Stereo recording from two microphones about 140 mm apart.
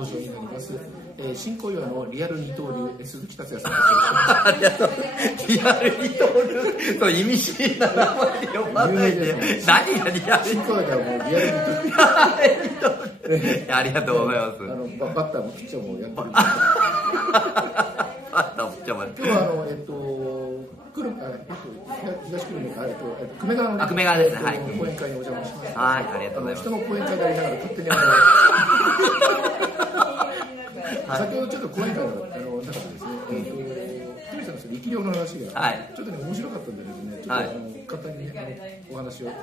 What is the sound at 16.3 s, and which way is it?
Chuckle, 10° left (ahead or behind).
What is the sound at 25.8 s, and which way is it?
Speech, 10° left (ahead or behind).